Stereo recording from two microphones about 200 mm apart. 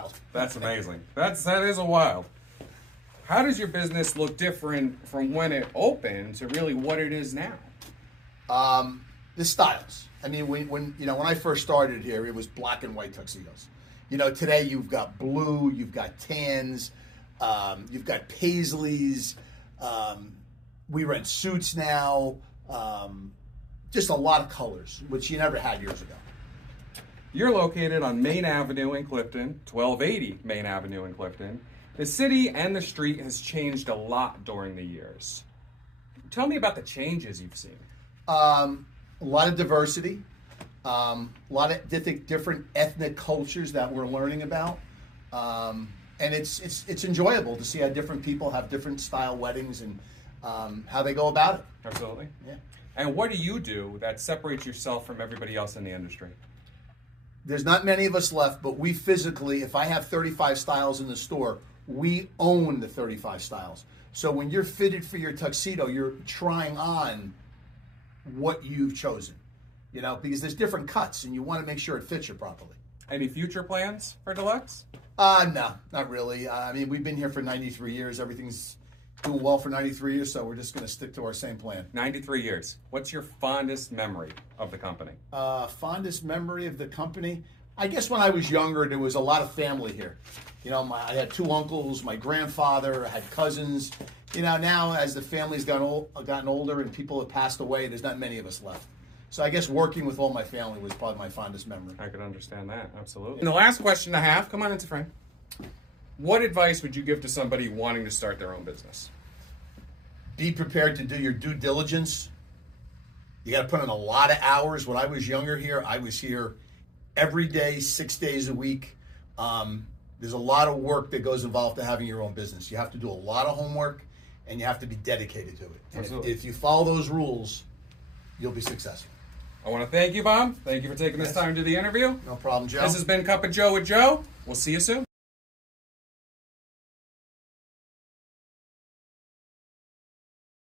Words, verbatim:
That's amazing. That's that is a wild. How does your business look different from when it opened to really what it is now? Um, the styles. I mean, when, when you know when I first started here, it was black and white tuxedos. You know, today you've got blue, you've got tans, um, you've got paisleys. Um, we rent suits now. Um, just a lot of colors, which you never had years ago. You're located on Main Avenue in Clifton, twelve eighty Main Avenue in Clifton. The city and the street has changed a lot during the years. Tell me about the changes you've seen. Um, a lot of diversity, um, a lot of different, different ethnic cultures that we're learning about. Um, and it's, it's, it's enjoyable to see how different people have different style weddings and um, how they go about it. Absolutely. Yeah. And what do you do that separates yourself from everybody else in the industry? There's not many of us left, but we physically, if I have thirty-five styles in the store, we own the thirty-five styles. So when you're fitted for your tuxedo, you're trying on what you've chosen, you know, because there's different cuts and you want to make sure it fits you properly. Any future plans for Deluxe? Uh, no, not really. Uh, I mean, we've been here for ninety-three years. Everything's doing well for ninety-three years, so we're just going to stick to our same plan. ninety-three years. What's your fondest memory of the company? Uh, fondest memory of the company? I guess when I was younger, there was a lot of family here. You know, my, I had two uncles, my grandfather, I had cousins. You know, now as the family's gotten, old, gotten older and people have passed away, there's not many of us left. So I guess working with all my family was probably my fondest memory. I could understand that, absolutely. And the last question I have, come on into frame. What advice would you give to somebody wanting to start their own business? Be prepared to do your due diligence. You got to put in a lot of hours. When I was younger here, I was here every day, six days a week. Um, there's a lot of work that goes involved to having your own business. You have to do a lot of homework, and you have to be dedicated to it. And if, if you follow those rules, you'll be successful. I want to thank you, Bob. Thank you for taking this yes. time to do the interview. No problem, Joe. This has been Cup of Joe with Joe. We'll see you soon.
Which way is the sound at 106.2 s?
15° right (ahead or behind).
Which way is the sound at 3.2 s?
10° right (ahead or behind).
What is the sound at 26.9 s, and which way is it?
Speech, 10° right (ahead or behind).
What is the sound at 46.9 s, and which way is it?
Speech, 20° right (ahead or behind).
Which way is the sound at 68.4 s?
20° right (ahead or behind).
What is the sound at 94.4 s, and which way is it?
Speech, 20° right (ahead or behind).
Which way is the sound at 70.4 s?
20° right (ahead or behind).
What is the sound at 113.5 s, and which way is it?
Speech, 15° right (ahead or behind).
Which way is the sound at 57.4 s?
20° right (ahead or behind).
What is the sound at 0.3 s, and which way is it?
Speech, 10° right (ahead or behind).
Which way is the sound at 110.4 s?
20° right (ahead or behind).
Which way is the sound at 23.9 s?
20° right (ahead or behind).